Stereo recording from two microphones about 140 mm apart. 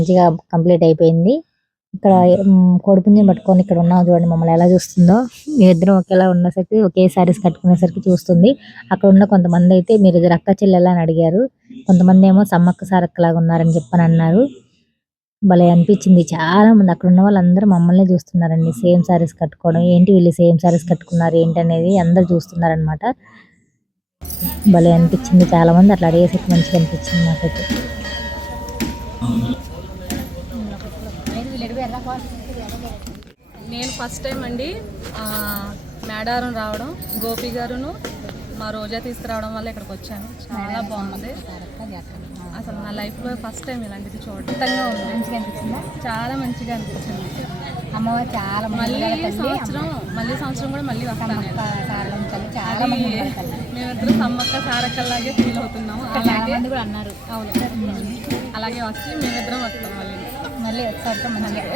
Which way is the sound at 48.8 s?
5° left (ahead or behind).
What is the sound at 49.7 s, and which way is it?
Speech, centre (ahead or behind).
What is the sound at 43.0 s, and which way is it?
Speech, 5° left (ahead or behind).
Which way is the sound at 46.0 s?
Centre (ahead or behind).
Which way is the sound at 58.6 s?
Centre (ahead or behind).